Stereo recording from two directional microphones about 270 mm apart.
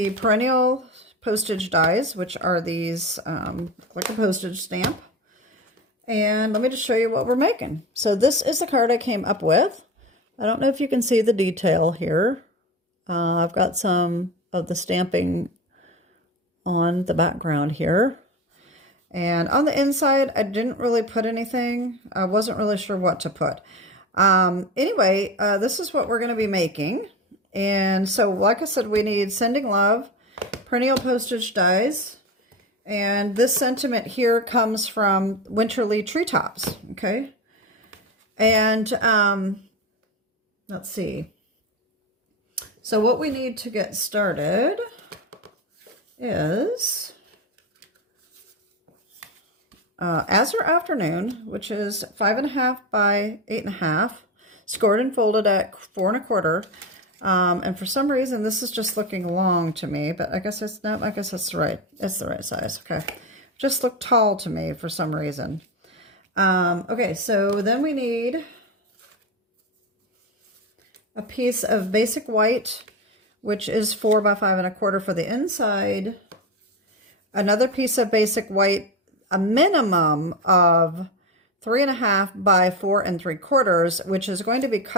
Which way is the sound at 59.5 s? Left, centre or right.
Right.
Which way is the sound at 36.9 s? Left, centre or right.
Right.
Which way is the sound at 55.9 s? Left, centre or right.
Right.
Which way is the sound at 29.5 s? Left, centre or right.
Right.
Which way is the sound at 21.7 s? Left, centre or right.
Right.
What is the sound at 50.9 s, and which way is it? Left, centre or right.
Speech, right.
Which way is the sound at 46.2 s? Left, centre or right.
Right.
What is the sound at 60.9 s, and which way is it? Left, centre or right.
Speech, right.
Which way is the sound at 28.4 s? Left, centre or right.
Right.